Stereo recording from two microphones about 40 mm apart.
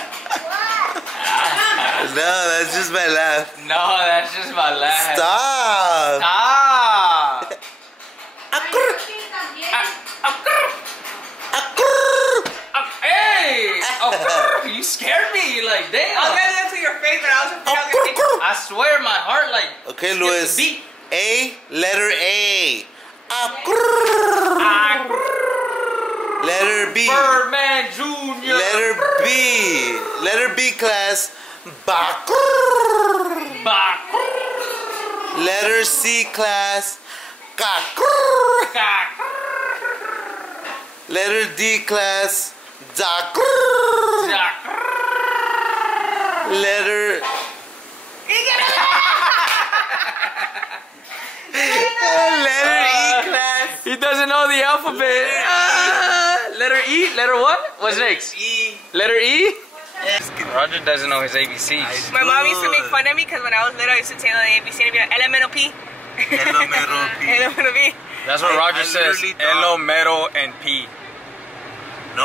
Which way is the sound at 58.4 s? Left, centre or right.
Centre.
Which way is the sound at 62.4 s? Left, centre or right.
Left.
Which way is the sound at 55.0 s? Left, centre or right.
Centre.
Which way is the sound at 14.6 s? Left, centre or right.
Centre.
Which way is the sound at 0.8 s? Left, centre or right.
Centre.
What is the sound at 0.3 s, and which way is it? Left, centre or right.
Children playing, centre.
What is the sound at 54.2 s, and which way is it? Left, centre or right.
A man's voice, centre.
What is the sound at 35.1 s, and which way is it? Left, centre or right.
Speech, centre.